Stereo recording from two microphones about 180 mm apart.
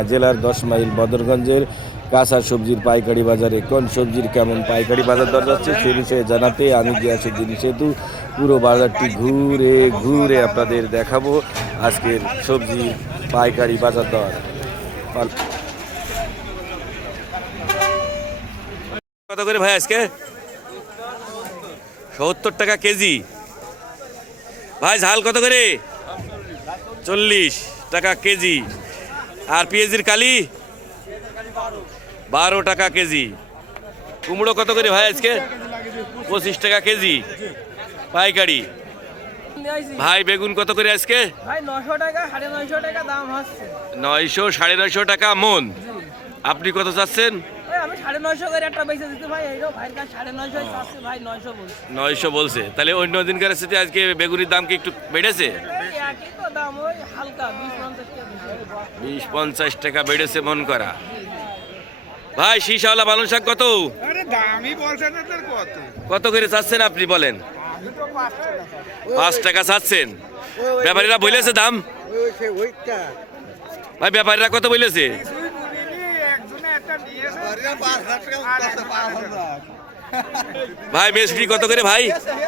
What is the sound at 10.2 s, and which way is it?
A man's voice, centre (ahead or behind).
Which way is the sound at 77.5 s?
85° left.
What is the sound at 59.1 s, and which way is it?
Speech, centre (ahead or behind).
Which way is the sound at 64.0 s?
55° left (ahead or behind).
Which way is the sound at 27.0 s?
5° left (ahead or behind).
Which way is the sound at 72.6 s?
60° right (ahead or behind).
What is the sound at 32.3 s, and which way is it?
A man's voice, 5° right (ahead or behind).